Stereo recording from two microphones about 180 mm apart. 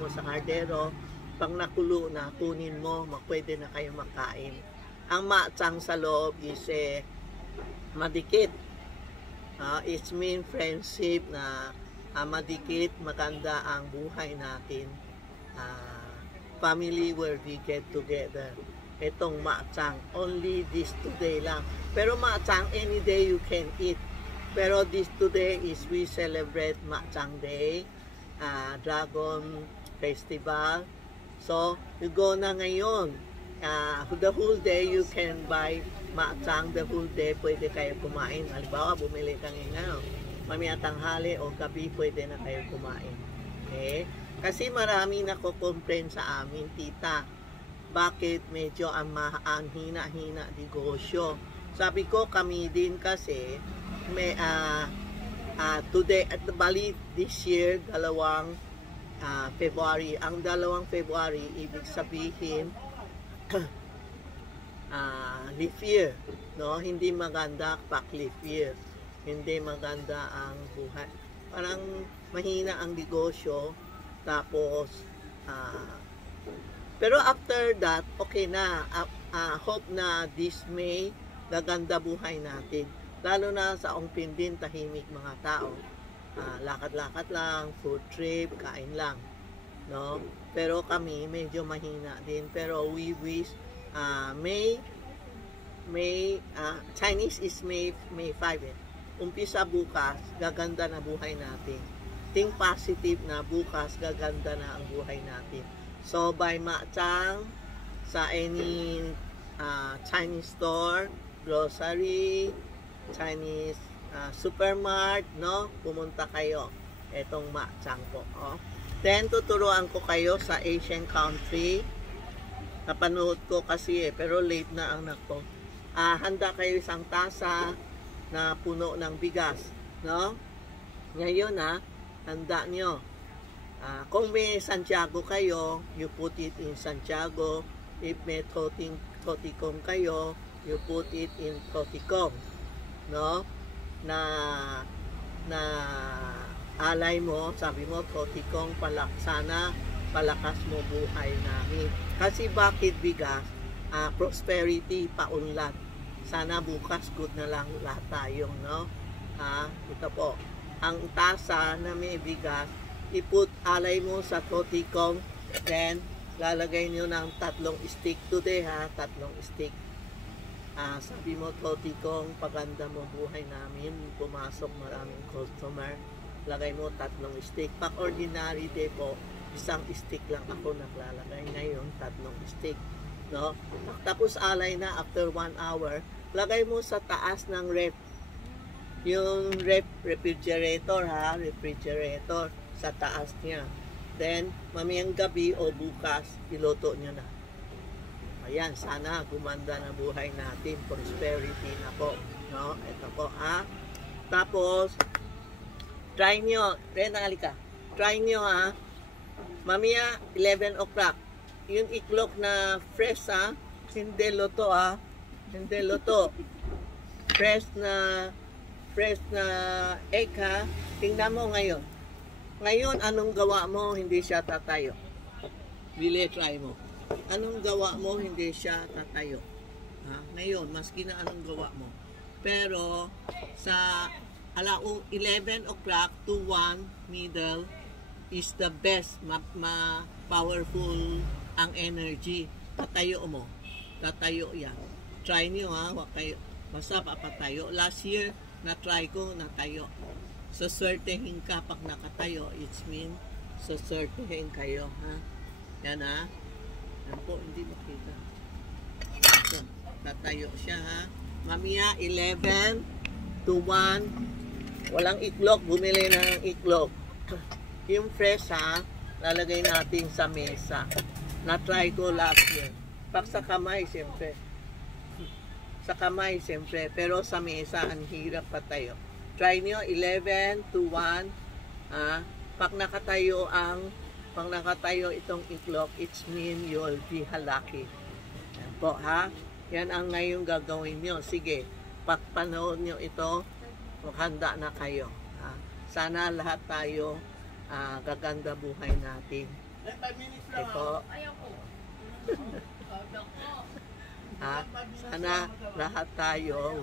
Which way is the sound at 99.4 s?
Centre (ahead or behind).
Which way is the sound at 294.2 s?
Centre (ahead or behind).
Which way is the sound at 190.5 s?
Centre (ahead or behind).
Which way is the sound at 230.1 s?
50° right (ahead or behind).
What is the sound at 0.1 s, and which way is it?
Speech, 5° right (ahead or behind).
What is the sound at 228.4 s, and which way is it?
A man's voice, 50° right (ahead or behind).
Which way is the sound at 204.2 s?
Centre (ahead or behind).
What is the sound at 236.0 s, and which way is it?
Speech, 45° right (ahead or behind).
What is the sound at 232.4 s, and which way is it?
A man's voice, 50° right (ahead or behind).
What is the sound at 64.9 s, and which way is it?
Speech, 5° right (ahead or behind).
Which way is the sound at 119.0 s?
Centre (ahead or behind).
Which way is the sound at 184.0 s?
Centre (ahead or behind).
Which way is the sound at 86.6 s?
Centre (ahead or behind).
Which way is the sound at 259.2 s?
20° left (ahead or behind).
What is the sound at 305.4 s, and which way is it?
Speech, centre (ahead or behind).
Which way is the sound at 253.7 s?
35° right (ahead or behind).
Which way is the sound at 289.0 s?
Centre (ahead or behind).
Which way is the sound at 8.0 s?
Centre (ahead or behind).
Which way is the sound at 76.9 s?
Centre (ahead or behind).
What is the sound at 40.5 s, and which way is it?
Speech, 5° right (ahead or behind).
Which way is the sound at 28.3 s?
Centre (ahead or behind).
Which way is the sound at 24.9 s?
Centre (ahead or behind).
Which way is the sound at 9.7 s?
Centre (ahead or behind).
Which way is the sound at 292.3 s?
Centre (ahead or behind).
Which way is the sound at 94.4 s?
Centre (ahead or behind).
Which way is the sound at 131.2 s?
10° right (ahead or behind).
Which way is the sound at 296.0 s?
Centre (ahead or behind).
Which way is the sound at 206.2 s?
Centre (ahead or behind).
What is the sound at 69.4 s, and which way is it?
Speech, centre (ahead or behind).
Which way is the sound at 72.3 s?
Centre (ahead or behind).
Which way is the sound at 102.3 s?
Centre (ahead or behind).